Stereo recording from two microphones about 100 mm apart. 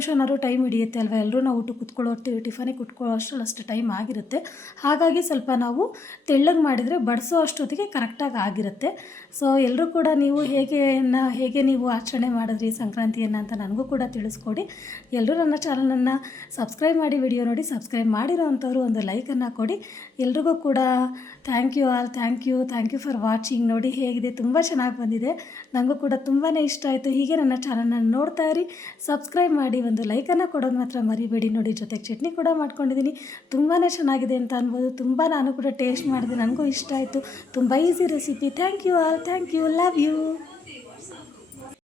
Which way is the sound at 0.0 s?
25° left (ahead or behind).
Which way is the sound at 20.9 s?
30° left (ahead or behind).